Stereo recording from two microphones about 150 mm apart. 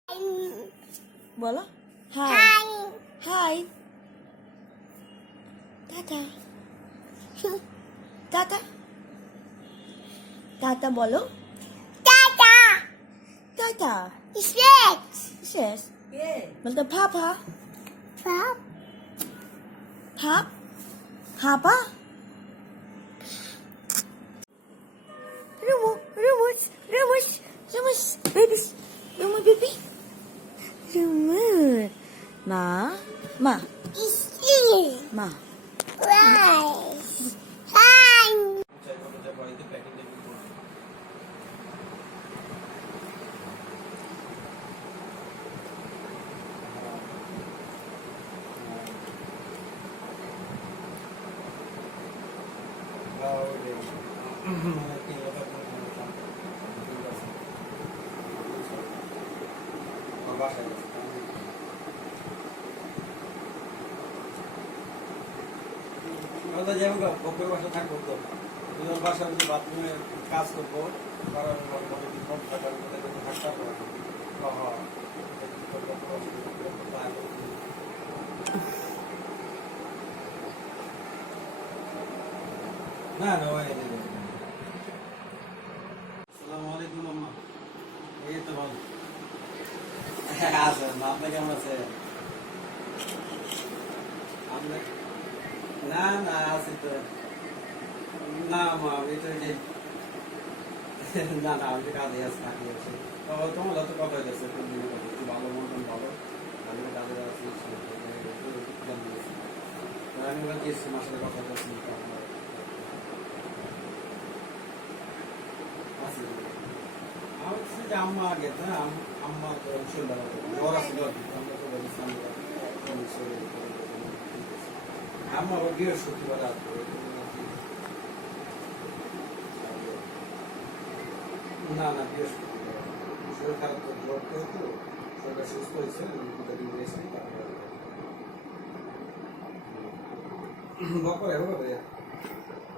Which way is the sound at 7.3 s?
10° left (ahead or behind).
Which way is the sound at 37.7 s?
15° left (ahead or behind).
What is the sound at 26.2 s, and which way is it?
Dog, 10° right (ahead or behind).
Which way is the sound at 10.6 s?
25° left (ahead or behind).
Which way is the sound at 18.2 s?
10° left (ahead or behind).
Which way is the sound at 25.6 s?
10° right (ahead or behind).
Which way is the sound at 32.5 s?
Centre (ahead or behind).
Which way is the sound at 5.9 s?
30° left (ahead or behind).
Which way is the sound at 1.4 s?
25° left (ahead or behind).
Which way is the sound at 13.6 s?
25° left (ahead or behind).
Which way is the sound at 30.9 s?
15° right (ahead or behind).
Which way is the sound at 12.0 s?
10° left (ahead or behind).